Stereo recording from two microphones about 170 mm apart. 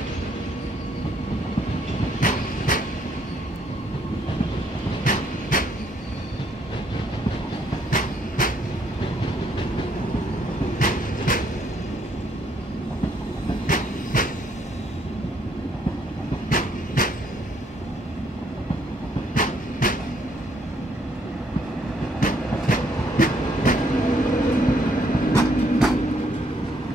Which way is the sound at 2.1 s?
50° left (ahead or behind).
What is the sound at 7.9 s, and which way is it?
Train, 50° left (ahead or behind).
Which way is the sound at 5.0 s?
50° left (ahead or behind).